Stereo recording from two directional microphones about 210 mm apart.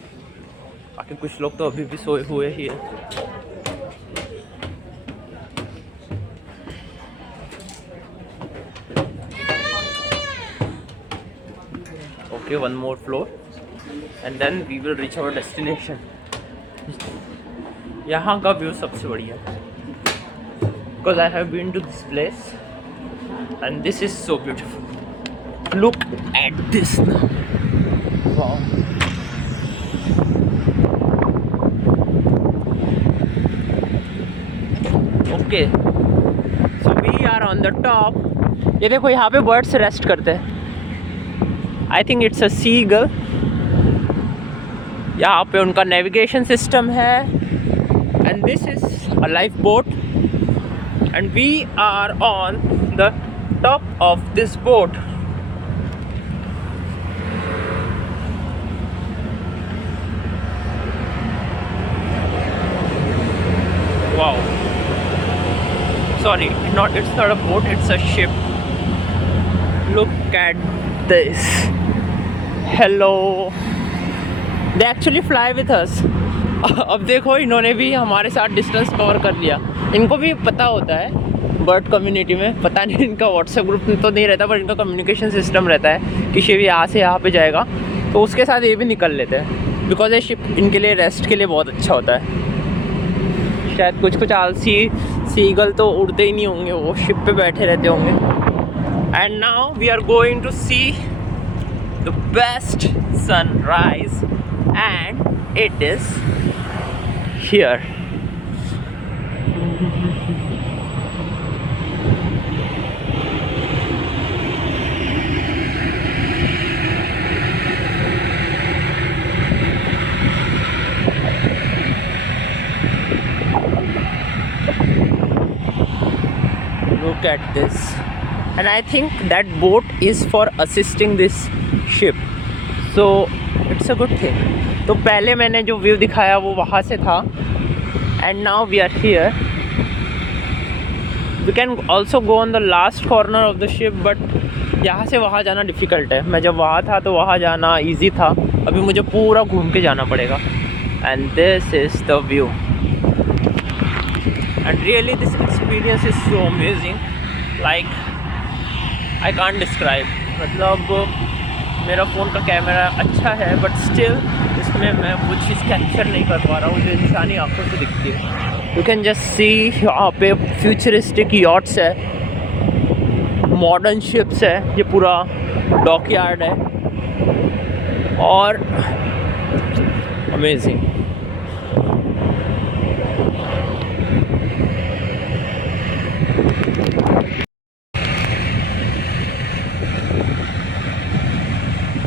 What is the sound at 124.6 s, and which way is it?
Vehicle, 55° right (ahead or behind).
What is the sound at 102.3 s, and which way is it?
Speech, centre (ahead or behind).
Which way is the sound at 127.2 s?
20° left (ahead or behind).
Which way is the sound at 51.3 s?
25° right (ahead or behind).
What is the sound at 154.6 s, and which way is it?
Speech, 10° right (ahead or behind).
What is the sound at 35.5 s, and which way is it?
Speech, 5° right (ahead or behind).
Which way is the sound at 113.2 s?
30° right (ahead or behind).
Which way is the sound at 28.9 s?
5° right (ahead or behind).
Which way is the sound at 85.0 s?
10° left (ahead or behind).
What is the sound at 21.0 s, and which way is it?
A man's voice, 10° right (ahead or behind).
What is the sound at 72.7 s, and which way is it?
Speech, 5° left (ahead or behind).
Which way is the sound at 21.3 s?
10° right (ahead or behind).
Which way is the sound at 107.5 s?
5° right (ahead or behind).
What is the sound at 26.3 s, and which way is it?
Speech, 25° right (ahead or behind).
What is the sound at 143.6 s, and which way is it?
Speech, 40° left (ahead or behind).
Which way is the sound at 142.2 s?
10° right (ahead or behind).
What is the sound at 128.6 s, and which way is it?
Speech, 20° left (ahead or behind).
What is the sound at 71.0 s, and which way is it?
Speech, 10° right (ahead or behind).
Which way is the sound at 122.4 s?
60° right (ahead or behind).